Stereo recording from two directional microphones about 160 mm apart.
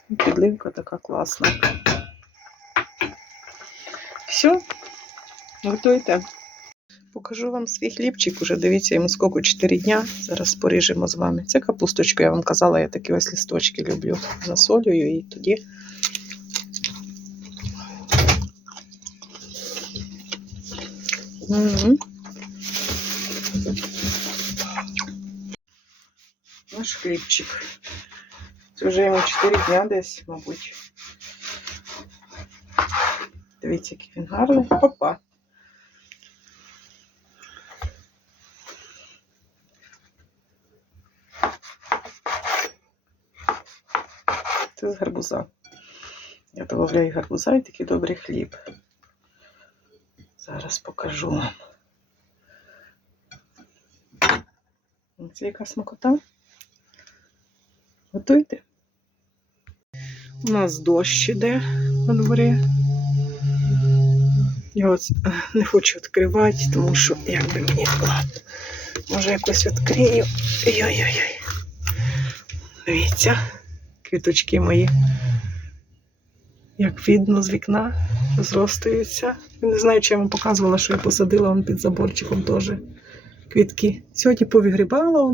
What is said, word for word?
Підливка така класна. Все, готуйте. Покажу вам свій хлібчик. Уже дивіться, йому скільки, чотири дня. Зараз поріжемо з вами. Це капусточку, я вам казала, я такі ось листочки люблю. Засолюю і тоді. Угу. Наш хлібчик. Це вже йому чотири дня десь, мабуть. Дивіться, який він гарний. Опа. Це з гарбуза. Я додаю гарбуза і такий добрий хліб. Зараз покажу вам. Це яка смакота. Готуйте. У нас дощ іде на дворі. Я от не хочу відкривати, тому що як би мені... Може якось відкрию. Ой-ой-ой. Дивіться, квіточки мої. Як видно з вікна, зростаються. Не знаю, чи я вам показувала, що я посадила вон під заборчиком теж квітки. Сьогодні повигрібала.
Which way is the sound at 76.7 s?
5° right (ahead or behind).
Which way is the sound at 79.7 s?
10° left (ahead or behind).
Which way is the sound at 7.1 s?
5° left (ahead or behind).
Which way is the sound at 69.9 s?
10° right (ahead or behind).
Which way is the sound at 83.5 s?
10° right (ahead or behind).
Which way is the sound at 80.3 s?
15° right (ahead or behind).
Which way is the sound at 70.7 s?
5° left (ahead or behind).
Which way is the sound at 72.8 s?
5° right (ahead or behind).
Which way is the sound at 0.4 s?
10° right (ahead or behind).